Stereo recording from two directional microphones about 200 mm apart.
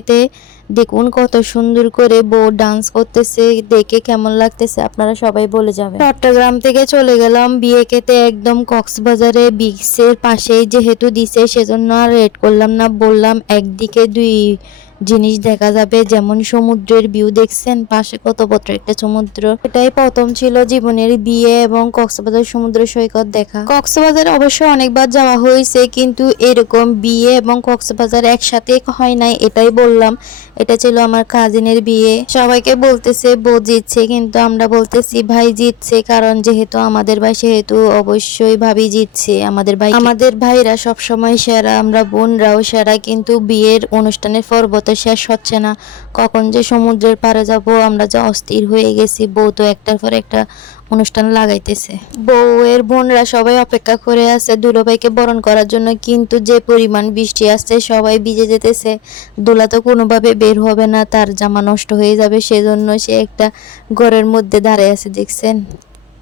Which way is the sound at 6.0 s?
45° left (ahead or behind).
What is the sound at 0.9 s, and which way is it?
Speech, 40° left (ahead or behind).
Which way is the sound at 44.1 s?
40° left (ahead or behind).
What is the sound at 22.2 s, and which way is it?
Speech, 40° left (ahead or behind).